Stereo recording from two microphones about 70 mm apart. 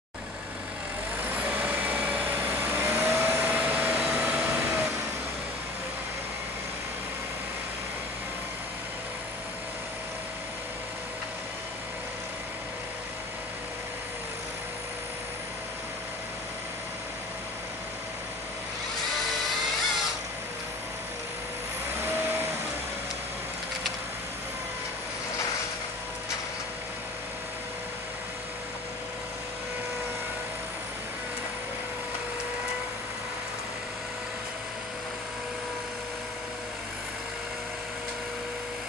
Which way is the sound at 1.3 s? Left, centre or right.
Right.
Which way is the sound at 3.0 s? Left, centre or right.
Right.